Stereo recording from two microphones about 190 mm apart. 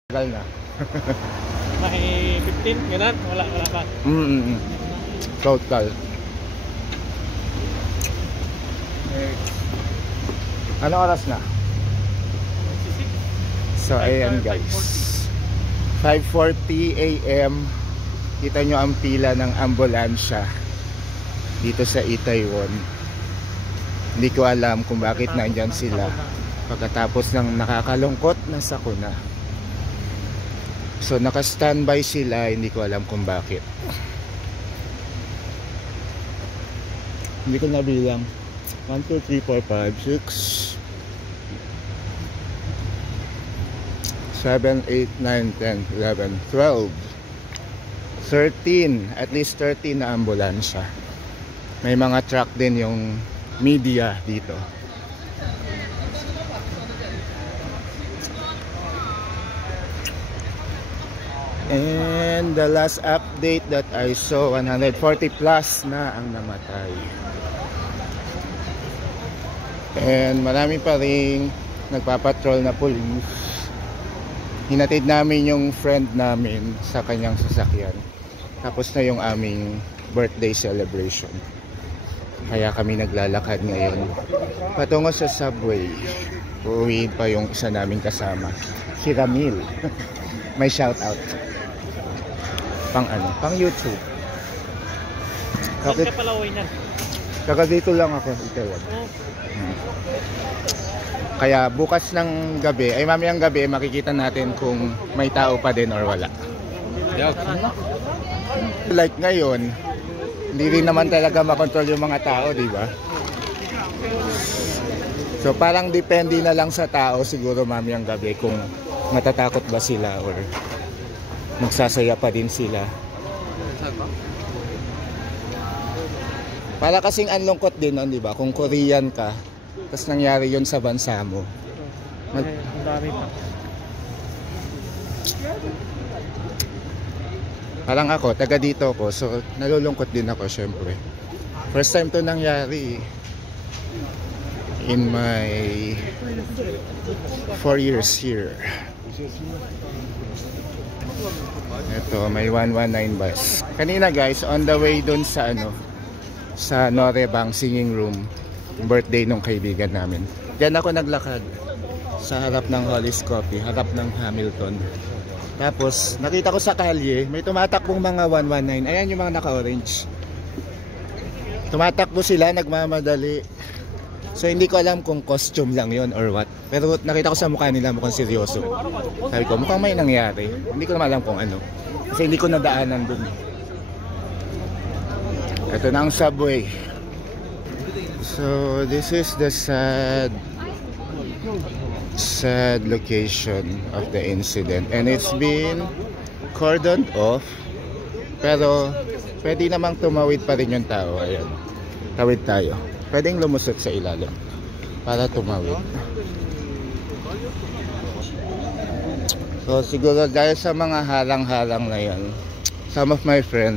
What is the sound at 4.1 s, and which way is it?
Speech, 10° left (ahead or behind).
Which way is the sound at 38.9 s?
35° left (ahead or behind).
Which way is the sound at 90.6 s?
5° right (ahead or behind).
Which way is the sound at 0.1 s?
Centre (ahead or behind).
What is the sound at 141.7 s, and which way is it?
Speech, 10° left (ahead or behind).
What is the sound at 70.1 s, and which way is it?
Speech, 5° left (ahead or behind).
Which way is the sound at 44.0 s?
15° left (ahead or behind).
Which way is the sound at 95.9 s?
40° right (ahead or behind).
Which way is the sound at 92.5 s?
10° left (ahead or behind).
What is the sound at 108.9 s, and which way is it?
Speech, 10° left (ahead or behind).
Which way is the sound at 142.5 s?
5° left (ahead or behind).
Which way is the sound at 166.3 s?
20° left (ahead or behind).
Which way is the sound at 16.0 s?
10° left (ahead or behind).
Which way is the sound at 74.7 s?
Centre (ahead or behind).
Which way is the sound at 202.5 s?
25° right (ahead or behind).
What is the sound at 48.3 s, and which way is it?
Speech, 10° left (ahead or behind).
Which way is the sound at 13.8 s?
15° left (ahead or behind).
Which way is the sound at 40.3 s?
20° left (ahead or behind).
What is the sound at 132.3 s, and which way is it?
Speech, 10° left (ahead or behind).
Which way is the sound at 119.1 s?
20° left (ahead or behind).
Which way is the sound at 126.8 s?
20° left (ahead or behind).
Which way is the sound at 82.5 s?
10° left (ahead or behind).